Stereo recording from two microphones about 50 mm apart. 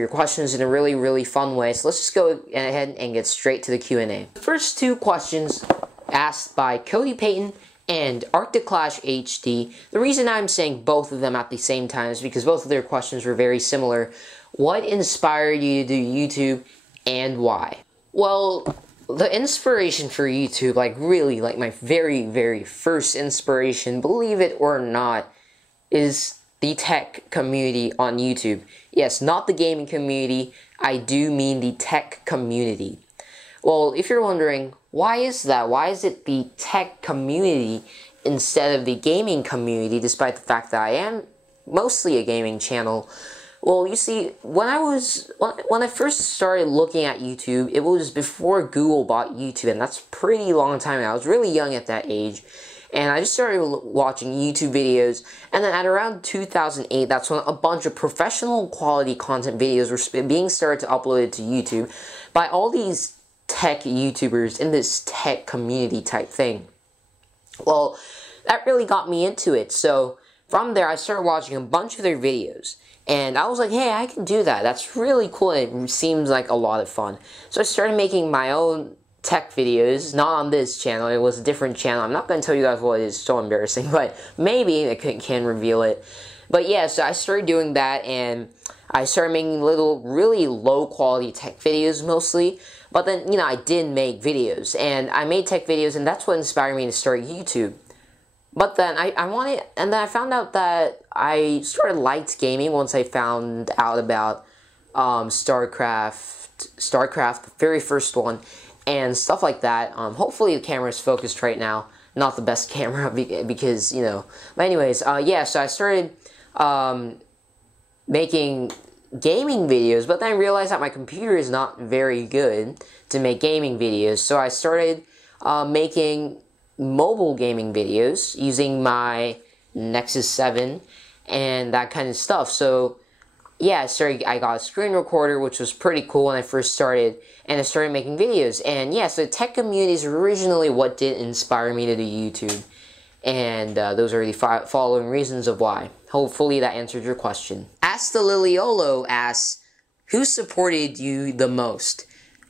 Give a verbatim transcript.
your questions in a really, really fun way. So let's just go ahead and get straight to the Q and A. The first two questions asked by Cody Payton and Arctic Clash H D. The reason I'm saying both of them at the same time is because both of their questions were very similar. What inspired you to do YouTube and why? Well, the inspiration for YouTube, like really, like my very, very first inspiration, believe it or not, is the tech community on YouTube. Yes, not the gaming community, I do mean the tech community. Well, if you're wondering, why is that? Why is it the tech community instead of the gaming community, despite the fact that I am mostly a gaming channel? Well, you see, when I was, when I first started looking at YouTube, it was before Google bought YouTube, and that's a pretty long time ago. I was really young at that age. And I just started watching YouTube videos, and then at around two thousand eight, that's when a bunch of professional quality content videos were being started to upload to YouTube by all these tech YouTubers in this tech community type thing. Well, that really got me into it. So from there, I started watching a bunch of their videos, and I was like, hey, I can do that. That's really cool. It seems like a lot of fun. So I started making my own tech videos, not on this channel, it was a different channel. I'm not going to tell you guys what it is, it's so embarrassing, but maybe I can, can reveal it. But yeah, so I started doing that, and I started making little, really low quality tech videos mostly, but then, you know, I did make videos, and I made tech videos, and that's what inspired me to start YouTube. But then I, I wanted, and then I found out that I sort of liked gaming once I found out about um, StarCraft, StarCraft, the very first one, and stuff like that. Um, hopefully the camera is focused right now. Not the best camera because, you know. But anyways, uh, yeah, so I started um, making gaming videos, but then I realized that my computer is not very good to make gaming videos. So I started uh, making mobile gaming videos using my Nexus seven and that kind of stuff. So yeah, I started, I got a screen recorder, which was pretty cool when I first started, and I started making videos. And yeah, so the tech community is originally what did inspire me to do YouTube. And uh, those are the following reasons of why. Hopefully that answered your question. Asta Liliolo asks, who supported you the most?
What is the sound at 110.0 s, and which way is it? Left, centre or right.
Speech, centre.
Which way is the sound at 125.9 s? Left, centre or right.
Centre.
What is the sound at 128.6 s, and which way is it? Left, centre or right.
Speech, centre.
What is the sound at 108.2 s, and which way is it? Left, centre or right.
Speech, centre.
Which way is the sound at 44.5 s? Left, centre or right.
Centre.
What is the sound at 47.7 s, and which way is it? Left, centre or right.
Speech, centre.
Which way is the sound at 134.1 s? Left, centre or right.
Centre.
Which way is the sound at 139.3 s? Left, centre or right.
Centre.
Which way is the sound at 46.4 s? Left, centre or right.
Centre.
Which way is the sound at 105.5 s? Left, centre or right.
Centre.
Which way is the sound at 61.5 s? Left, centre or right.
Centre.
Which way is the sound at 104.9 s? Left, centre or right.
Left.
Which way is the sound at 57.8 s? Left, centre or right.
Centre.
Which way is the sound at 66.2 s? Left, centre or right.
Centre.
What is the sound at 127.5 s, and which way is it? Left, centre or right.
Speech, centre.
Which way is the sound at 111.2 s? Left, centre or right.
Centre.